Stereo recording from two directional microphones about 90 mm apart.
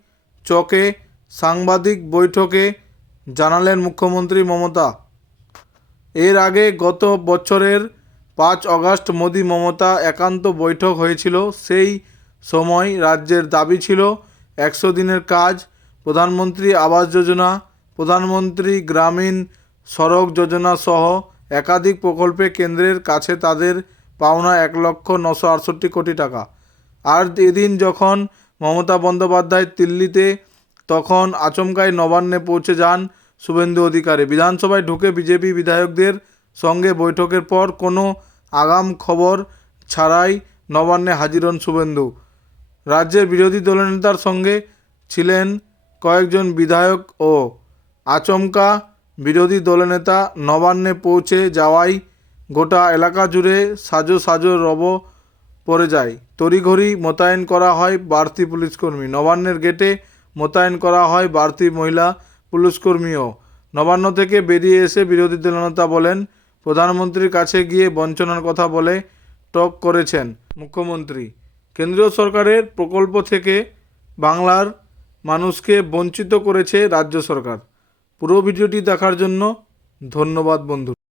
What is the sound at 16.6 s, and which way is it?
Speech, 30° left (ahead or behind).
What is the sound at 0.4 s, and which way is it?
Speech, 30° left (ahead or behind).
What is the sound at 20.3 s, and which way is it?
Speech, 25° left (ahead or behind).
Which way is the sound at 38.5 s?
35° left (ahead or behind).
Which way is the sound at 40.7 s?
25° left (ahead or behind).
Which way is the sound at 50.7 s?
30° left (ahead or behind).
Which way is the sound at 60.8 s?
25° left (ahead or behind).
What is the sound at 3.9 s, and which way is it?
Speech, 30° left (ahead or behind).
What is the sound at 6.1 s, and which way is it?
Speech, 40° left (ahead or behind).